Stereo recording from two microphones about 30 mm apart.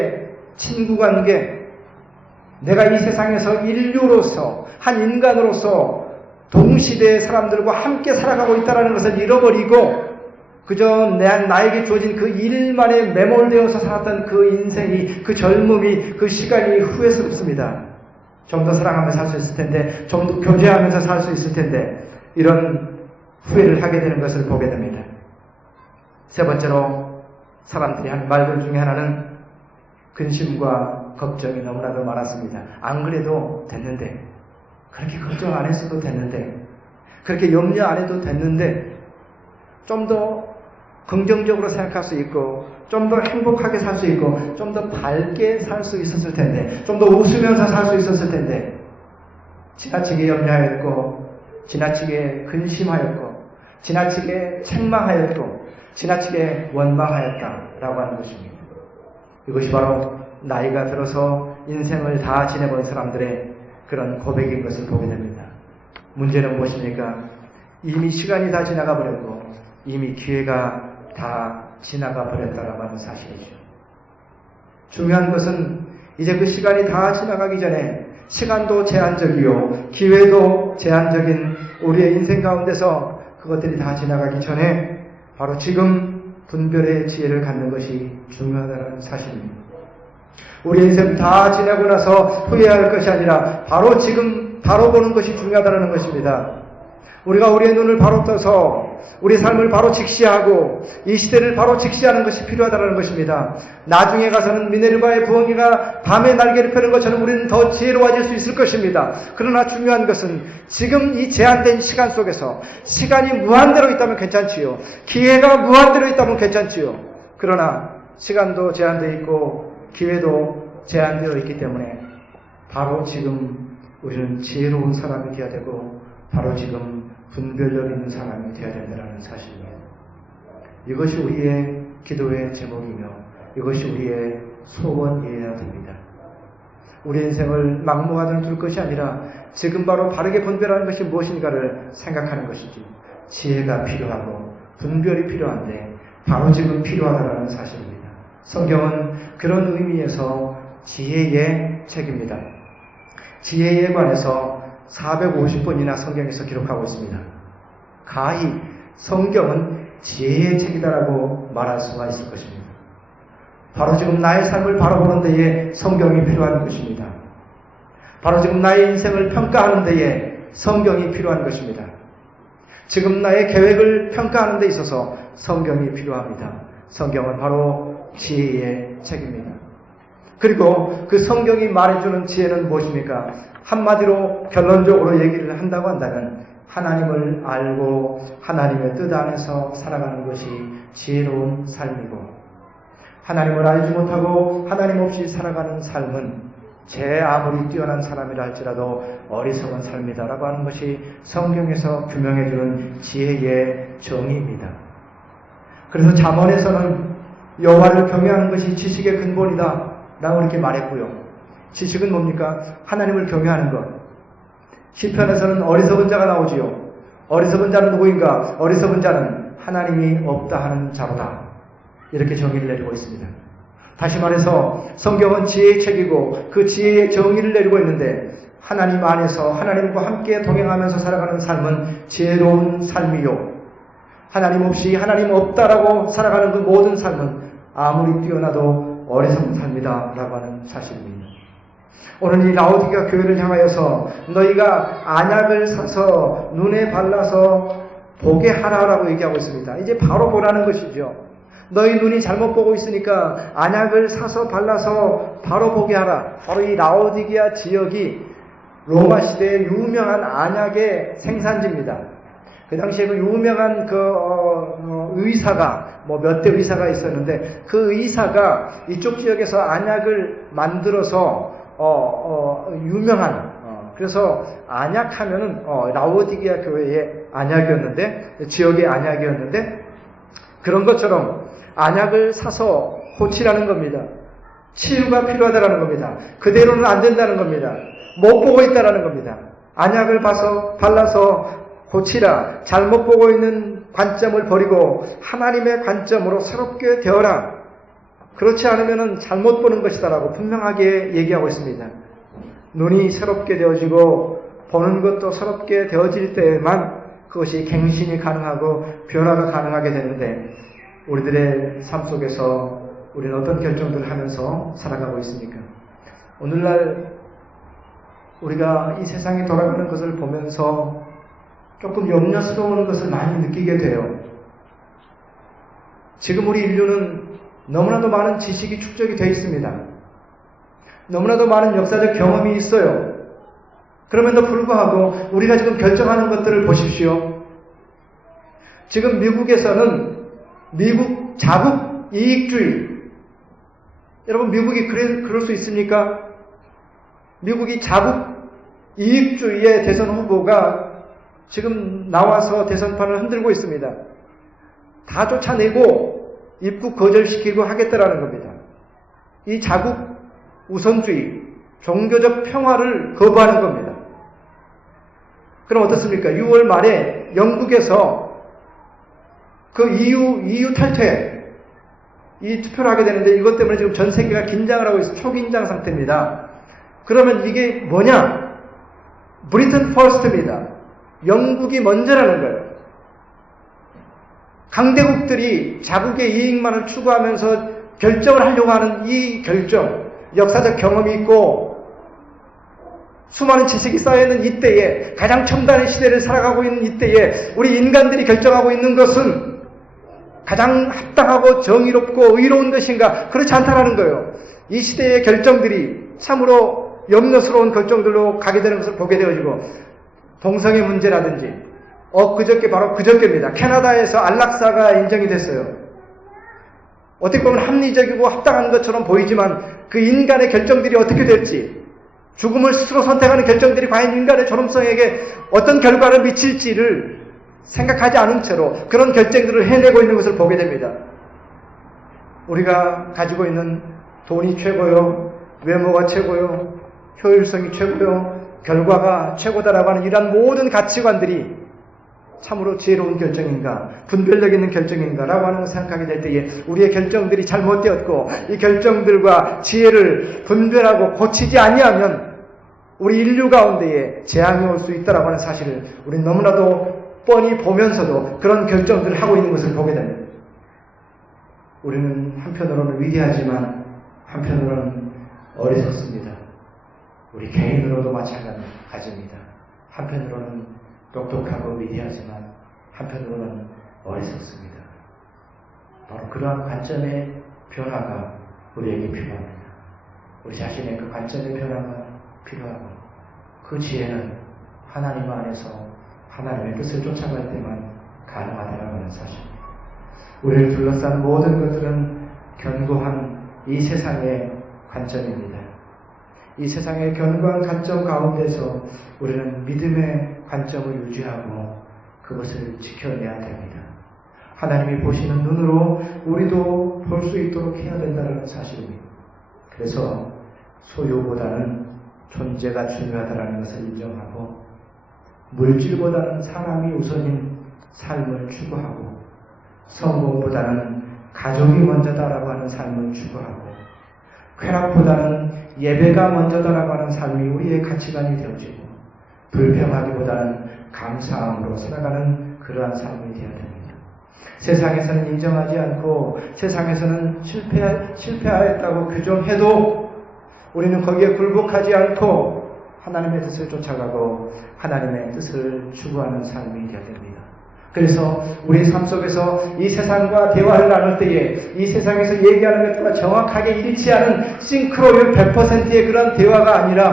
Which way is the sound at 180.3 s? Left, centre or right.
Right.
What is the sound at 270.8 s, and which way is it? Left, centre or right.
A man's voice, right.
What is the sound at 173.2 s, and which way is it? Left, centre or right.
A man's voice, right.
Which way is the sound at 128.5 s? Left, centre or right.
Right.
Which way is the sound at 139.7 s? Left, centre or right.
Right.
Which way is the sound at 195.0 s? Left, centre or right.
Right.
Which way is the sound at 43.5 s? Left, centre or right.
Right.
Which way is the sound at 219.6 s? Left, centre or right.
Right.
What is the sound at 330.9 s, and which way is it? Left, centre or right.
A man's voice, right.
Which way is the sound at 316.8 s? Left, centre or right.
Centre.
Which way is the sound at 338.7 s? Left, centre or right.
Right.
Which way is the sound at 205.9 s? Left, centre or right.
Right.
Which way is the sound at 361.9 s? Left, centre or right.
Right.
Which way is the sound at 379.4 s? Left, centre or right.
Right.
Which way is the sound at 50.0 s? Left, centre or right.
Right.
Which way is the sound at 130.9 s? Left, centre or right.
Right.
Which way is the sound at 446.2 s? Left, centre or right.
Right.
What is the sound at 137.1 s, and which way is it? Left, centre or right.
A man's voice, right.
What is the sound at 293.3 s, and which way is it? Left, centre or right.
A man's voice, right.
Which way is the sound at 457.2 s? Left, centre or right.
Right.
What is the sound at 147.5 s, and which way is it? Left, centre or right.
Speech, right.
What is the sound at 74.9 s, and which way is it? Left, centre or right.
A man's voice, right.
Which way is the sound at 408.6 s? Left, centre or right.
Right.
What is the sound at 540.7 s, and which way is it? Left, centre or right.
A man's voice, right.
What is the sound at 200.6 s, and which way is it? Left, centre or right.
Speech, right.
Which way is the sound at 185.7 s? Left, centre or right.
Right.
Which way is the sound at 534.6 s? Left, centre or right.
Right.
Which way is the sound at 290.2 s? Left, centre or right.
Right.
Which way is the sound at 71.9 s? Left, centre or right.
Left.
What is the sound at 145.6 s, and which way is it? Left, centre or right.
A man's voice, left.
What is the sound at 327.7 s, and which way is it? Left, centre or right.
A man's voice, right.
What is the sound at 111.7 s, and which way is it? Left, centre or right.
A man's voice, right.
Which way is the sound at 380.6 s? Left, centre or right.
Centre.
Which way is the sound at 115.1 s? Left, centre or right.
Right.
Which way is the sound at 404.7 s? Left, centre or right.
Right.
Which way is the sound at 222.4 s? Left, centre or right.
Left.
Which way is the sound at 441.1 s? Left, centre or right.
Right.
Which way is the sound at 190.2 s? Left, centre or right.
Right.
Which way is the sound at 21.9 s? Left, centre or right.
Right.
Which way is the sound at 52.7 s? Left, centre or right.
Left.